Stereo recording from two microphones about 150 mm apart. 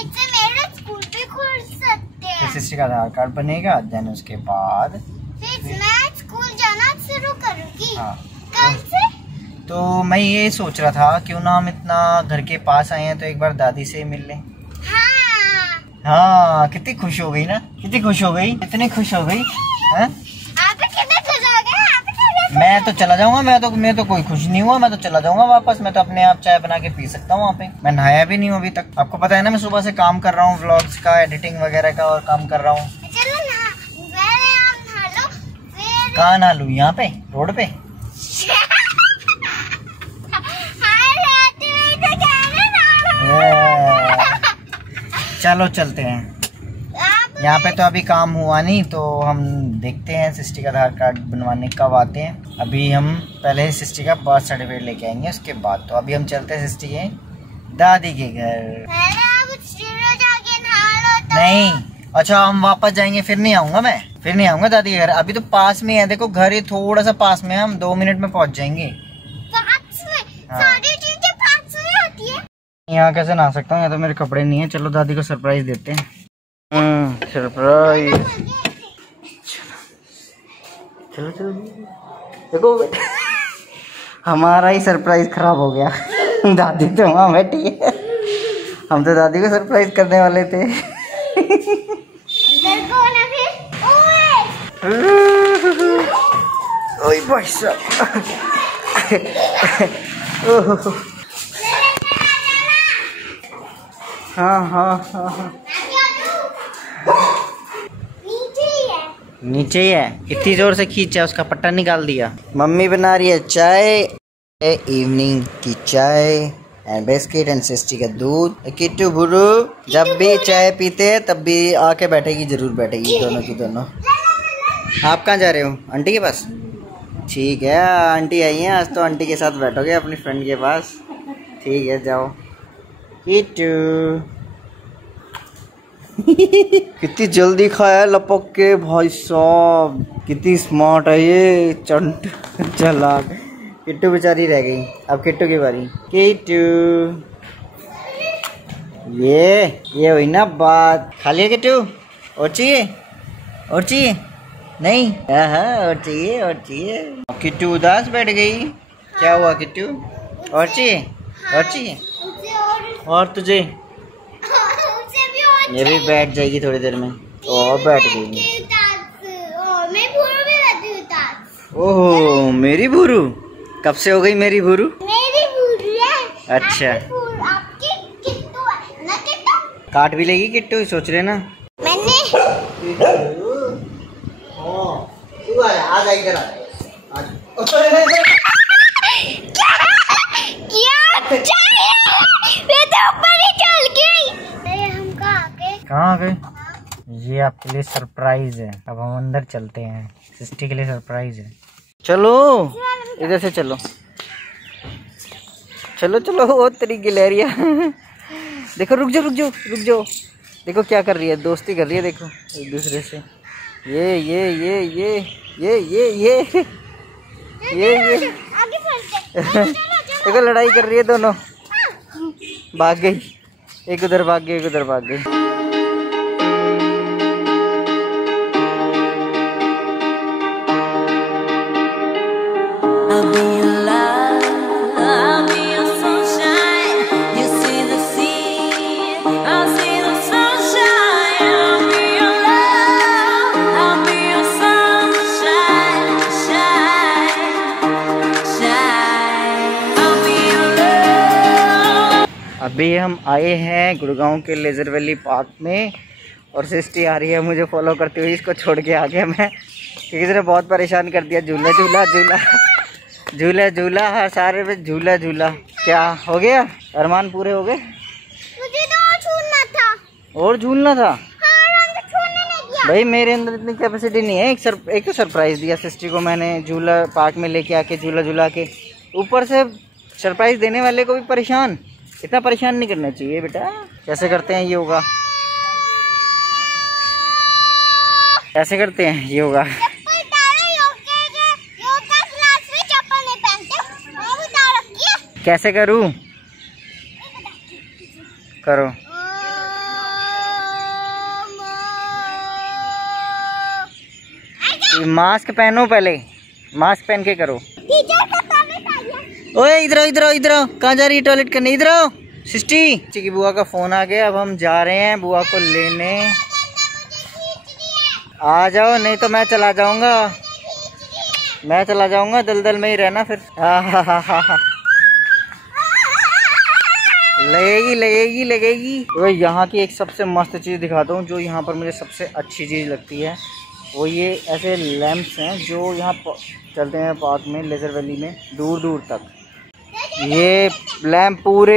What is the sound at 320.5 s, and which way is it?
Children playing, 25° right (ahead or behind).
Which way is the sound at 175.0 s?
15° left (ahead or behind).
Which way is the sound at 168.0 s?
80° left.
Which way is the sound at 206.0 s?
Centre (ahead or behind).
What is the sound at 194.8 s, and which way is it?
Child singing, 35° left (ahead or behind).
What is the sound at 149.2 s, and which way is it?
Speech, 15° right (ahead or behind).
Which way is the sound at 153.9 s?
10° right (ahead or behind).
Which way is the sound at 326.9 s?
50° left (ahead or behind).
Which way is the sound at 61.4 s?
5° right (ahead or behind).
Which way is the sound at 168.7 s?
65° left (ahead or behind).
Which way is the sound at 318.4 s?
20° left (ahead or behind).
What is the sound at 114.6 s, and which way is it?
Speech, 10° left (ahead or behind).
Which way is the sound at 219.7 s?
45° right (ahead or behind).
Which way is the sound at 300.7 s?
5° left (ahead or behind).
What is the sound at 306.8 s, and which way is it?
Speech, 10° left (ahead or behind).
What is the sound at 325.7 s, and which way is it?
Dog, 15° left (ahead or behind).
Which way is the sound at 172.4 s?
5° left (ahead or behind).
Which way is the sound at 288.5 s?
10° left (ahead or behind).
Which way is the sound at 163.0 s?
Centre (ahead or behind).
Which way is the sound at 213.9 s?
Centre (ahead or behind).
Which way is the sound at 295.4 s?
10° left (ahead or behind).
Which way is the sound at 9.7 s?
Centre (ahead or behind).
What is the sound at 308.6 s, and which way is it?
Children playing, 30° left (ahead or behind).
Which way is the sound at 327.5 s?
Centre (ahead or behind).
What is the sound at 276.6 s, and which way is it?
Speech, 15° right (ahead or behind).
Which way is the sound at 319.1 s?
20° left (ahead or behind).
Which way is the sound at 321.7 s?
10° left (ahead or behind).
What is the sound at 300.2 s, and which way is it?
Baby cry, 5° left (ahead or behind).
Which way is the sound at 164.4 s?
90° left.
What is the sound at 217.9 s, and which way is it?
Children playing, 60° right (ahead or behind).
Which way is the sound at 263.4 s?
Centre (ahead or behind).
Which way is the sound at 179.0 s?
25° left (ahead or behind).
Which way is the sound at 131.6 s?
10° left (ahead or behind).